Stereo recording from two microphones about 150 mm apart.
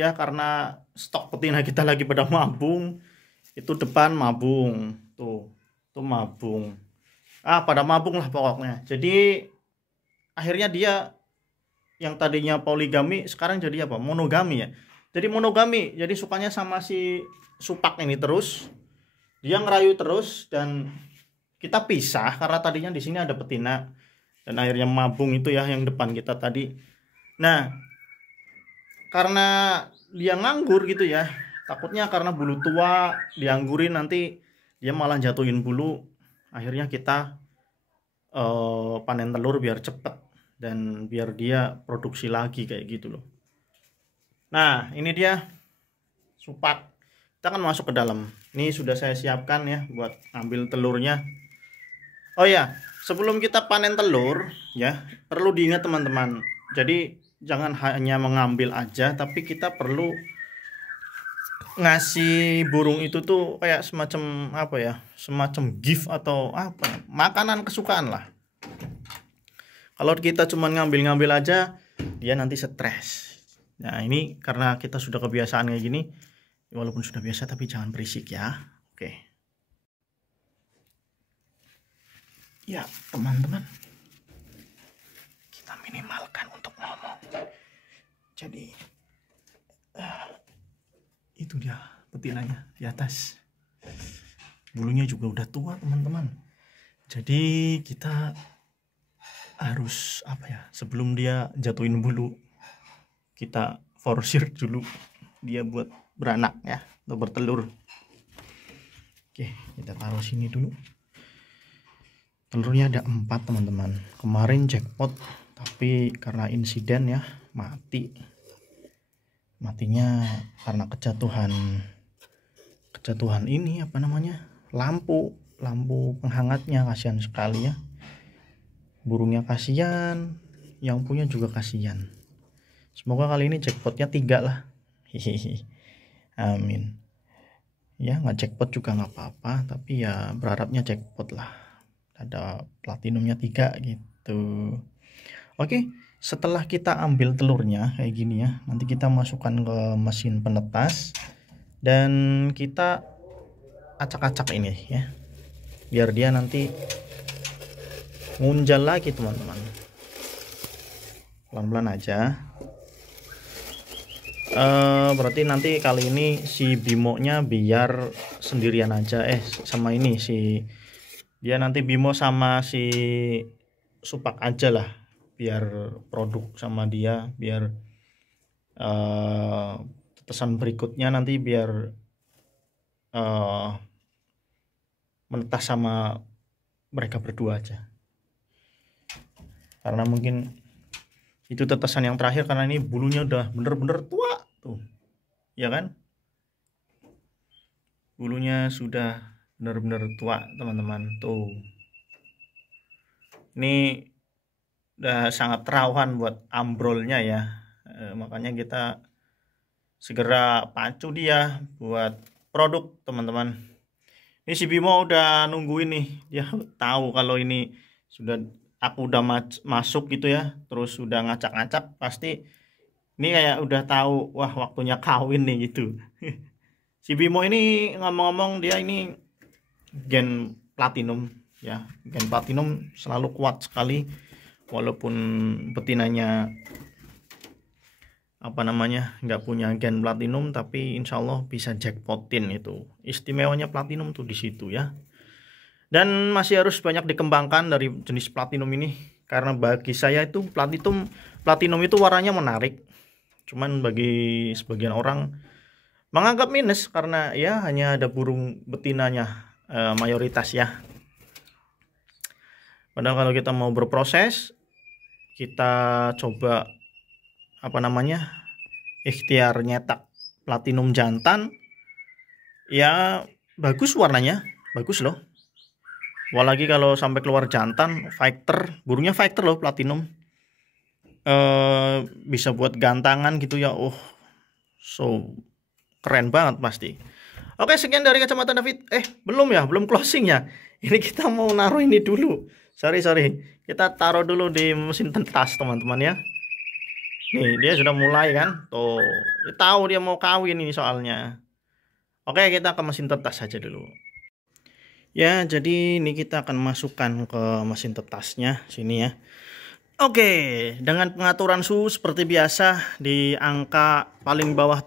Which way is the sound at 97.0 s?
Centre (ahead or behind).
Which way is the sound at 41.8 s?
20° left (ahead or behind).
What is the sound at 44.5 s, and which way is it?
Speech, 5° right (ahead or behind).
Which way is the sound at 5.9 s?
25° left (ahead or behind).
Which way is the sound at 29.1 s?
Centre (ahead or behind).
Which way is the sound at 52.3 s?
5° right (ahead or behind).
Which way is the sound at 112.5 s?
5° left (ahead or behind).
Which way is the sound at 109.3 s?
5° left (ahead or behind).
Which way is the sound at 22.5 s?
5° left (ahead or behind).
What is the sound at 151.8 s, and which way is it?
Speech, 20° left (ahead or behind).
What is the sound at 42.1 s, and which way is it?
Speech, 5° left (ahead or behind).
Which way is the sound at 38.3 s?
Centre (ahead or behind).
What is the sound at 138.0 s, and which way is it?
Speech, 5° left (ahead or behind).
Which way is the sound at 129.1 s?
5° left (ahead or behind).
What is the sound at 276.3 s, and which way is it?
Speech, 10° right (ahead or behind).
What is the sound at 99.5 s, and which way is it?
Speech, 5° left (ahead or behind).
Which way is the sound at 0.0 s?
5° left (ahead or behind).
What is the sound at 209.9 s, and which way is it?
Speech, centre (ahead or behind).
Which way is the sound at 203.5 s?
5° right (ahead or behind).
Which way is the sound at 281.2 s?
Centre (ahead or behind).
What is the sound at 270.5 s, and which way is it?
Speech, centre (ahead or behind).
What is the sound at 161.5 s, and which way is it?
Speech, 5° right (ahead or behind).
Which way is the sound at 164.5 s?
Centre (ahead or behind).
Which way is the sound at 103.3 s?
5° left (ahead or behind).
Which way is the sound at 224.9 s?
15° left (ahead or behind).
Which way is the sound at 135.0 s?
5° left (ahead or behind).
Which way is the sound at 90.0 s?
5° right (ahead or behind).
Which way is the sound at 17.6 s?
5° left (ahead or behind).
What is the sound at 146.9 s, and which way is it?
Speech, 15° right (ahead or behind).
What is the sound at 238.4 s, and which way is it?
Speech, centre (ahead or behind).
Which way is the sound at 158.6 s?
15° left (ahead or behind).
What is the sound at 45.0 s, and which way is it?
Speech, 5° left (ahead or behind).